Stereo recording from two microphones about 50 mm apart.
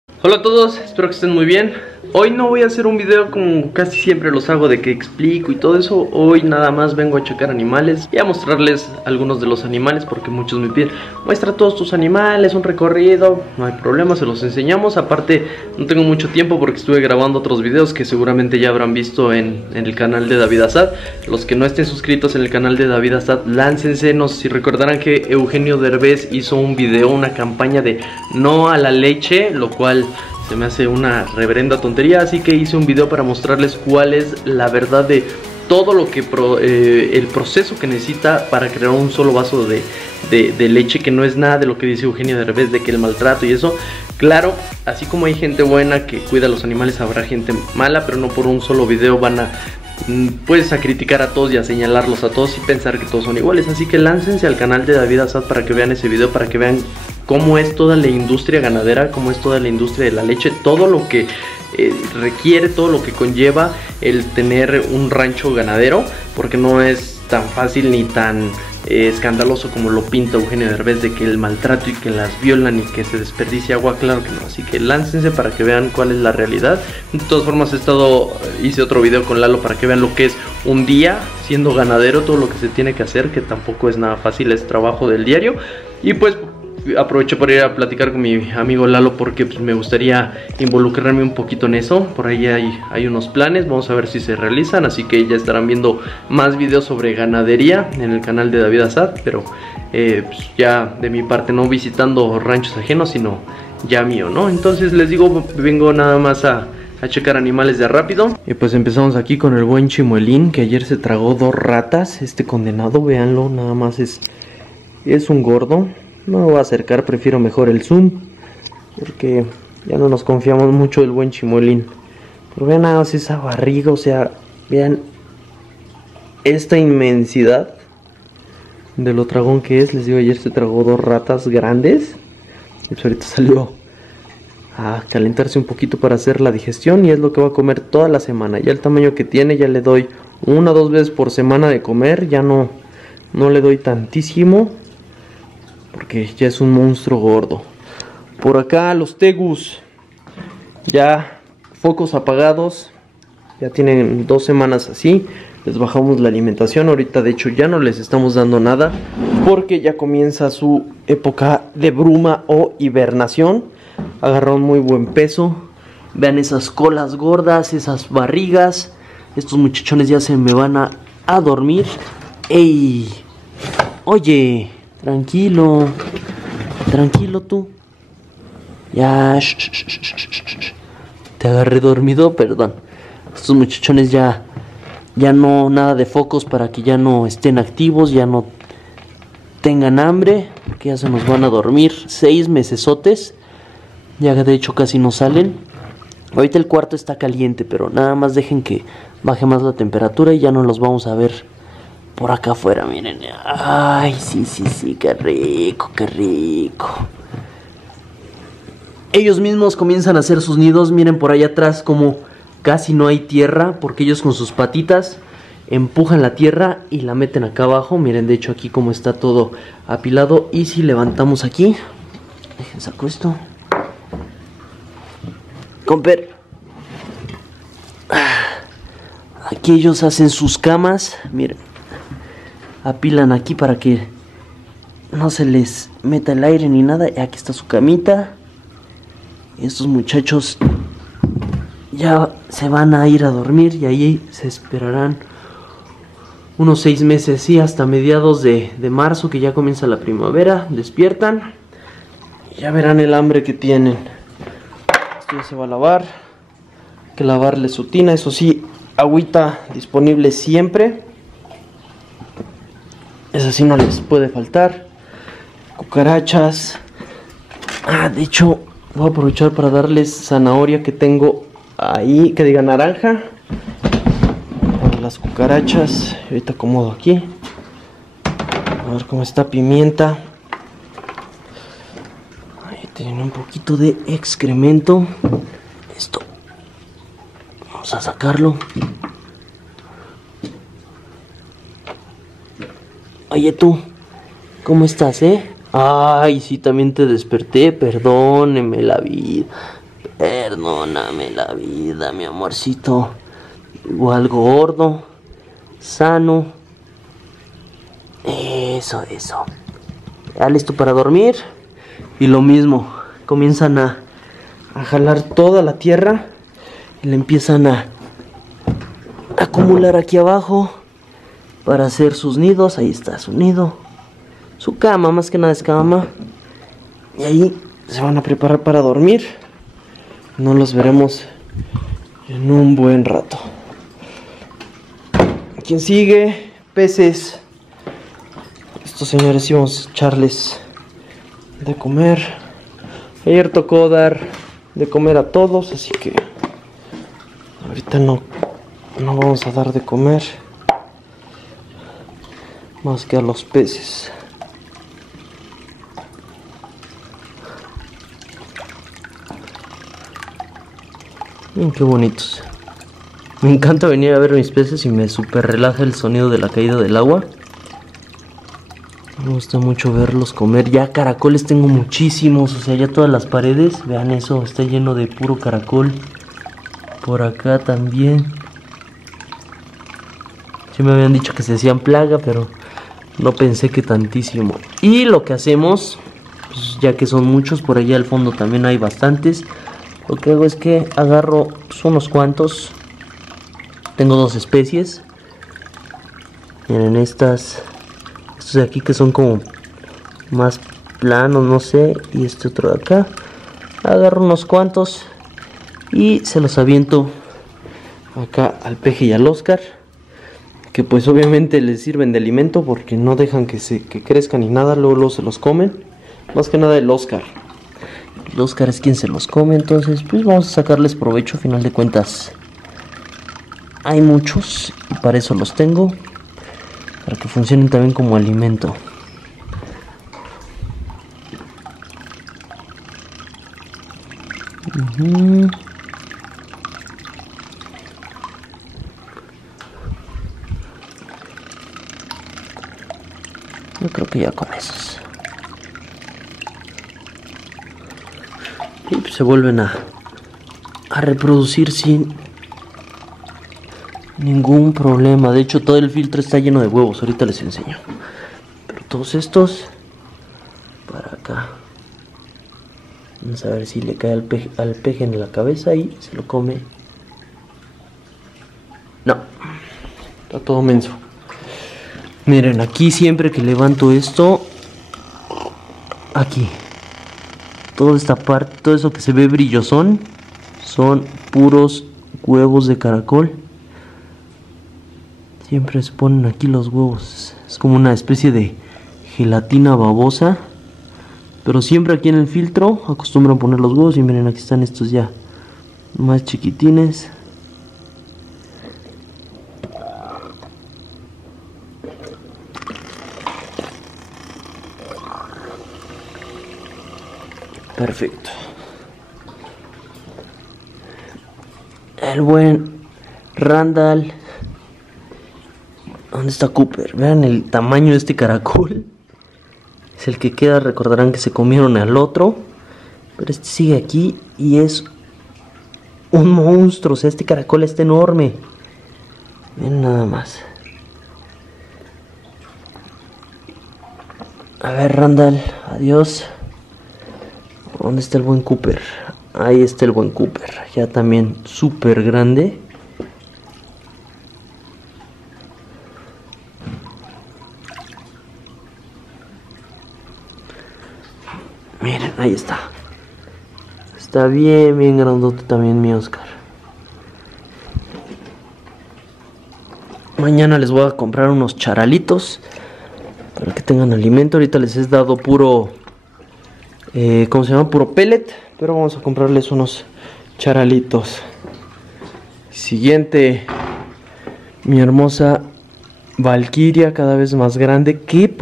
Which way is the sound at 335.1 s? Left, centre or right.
Centre.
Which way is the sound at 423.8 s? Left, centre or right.
Centre.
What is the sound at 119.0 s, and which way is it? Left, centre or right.
Speech, centre.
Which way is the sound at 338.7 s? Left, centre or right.
Centre.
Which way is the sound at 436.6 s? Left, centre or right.
Right.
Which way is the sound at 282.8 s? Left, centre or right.
Centre.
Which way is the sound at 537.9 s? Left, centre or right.
Centre.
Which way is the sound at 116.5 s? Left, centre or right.
Centre.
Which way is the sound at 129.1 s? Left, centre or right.
Centre.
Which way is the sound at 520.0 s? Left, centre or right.
Centre.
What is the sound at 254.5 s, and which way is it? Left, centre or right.
Dishes, centre.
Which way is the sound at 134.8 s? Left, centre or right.
Centre.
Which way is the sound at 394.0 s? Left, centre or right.
Centre.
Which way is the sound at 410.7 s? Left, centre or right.
Centre.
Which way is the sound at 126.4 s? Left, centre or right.
Centre.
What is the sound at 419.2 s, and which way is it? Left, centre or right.
Speech, centre.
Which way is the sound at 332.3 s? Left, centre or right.
Centre.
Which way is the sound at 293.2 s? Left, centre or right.
Centre.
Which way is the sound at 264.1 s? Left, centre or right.
Centre.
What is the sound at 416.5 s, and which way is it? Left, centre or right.
Speech, centre.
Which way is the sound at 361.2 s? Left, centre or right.
Centre.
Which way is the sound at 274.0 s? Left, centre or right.
Centre.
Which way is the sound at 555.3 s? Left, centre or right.
Centre.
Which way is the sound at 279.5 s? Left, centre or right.
Centre.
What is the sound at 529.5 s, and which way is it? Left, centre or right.
Speech, centre.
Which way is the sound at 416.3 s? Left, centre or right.
Centre.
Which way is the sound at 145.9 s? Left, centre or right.
Centre.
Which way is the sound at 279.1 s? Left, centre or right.
Centre.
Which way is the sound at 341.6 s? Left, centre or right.
Centre.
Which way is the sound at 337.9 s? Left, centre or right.
Centre.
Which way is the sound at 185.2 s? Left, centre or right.
Centre.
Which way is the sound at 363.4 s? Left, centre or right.
Centre.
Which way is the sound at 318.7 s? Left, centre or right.
Centre.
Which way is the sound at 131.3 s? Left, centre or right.
Centre.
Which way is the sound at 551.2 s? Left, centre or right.
Centre.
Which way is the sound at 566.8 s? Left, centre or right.
Centre.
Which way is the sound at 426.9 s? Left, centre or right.
Right.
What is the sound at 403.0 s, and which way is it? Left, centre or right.
Speech, centre.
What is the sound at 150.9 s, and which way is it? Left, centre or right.
Speech, centre.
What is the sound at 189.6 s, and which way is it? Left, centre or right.
Speech, centre.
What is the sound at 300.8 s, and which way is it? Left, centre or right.
Speech, centre.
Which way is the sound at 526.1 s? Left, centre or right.
Centre.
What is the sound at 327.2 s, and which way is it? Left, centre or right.
Speech, centre.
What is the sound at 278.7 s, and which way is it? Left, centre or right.
Drawer open or close, centre.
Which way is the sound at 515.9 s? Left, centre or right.
Centre.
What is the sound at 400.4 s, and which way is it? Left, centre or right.
A man's voice, centre.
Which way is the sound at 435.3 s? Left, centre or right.
Right.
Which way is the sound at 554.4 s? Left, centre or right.
Centre.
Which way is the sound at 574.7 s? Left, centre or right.
Centre.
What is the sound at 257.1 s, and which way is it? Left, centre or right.
Speech, centre.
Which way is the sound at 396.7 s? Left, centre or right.
Centre.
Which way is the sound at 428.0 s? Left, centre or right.
Centre.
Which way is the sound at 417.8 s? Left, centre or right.
Centre.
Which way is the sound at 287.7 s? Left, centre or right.
Centre.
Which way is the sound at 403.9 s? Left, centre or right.
Centre.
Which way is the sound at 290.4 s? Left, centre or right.
Centre.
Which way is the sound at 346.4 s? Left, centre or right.
Left.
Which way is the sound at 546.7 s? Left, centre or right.
Centre.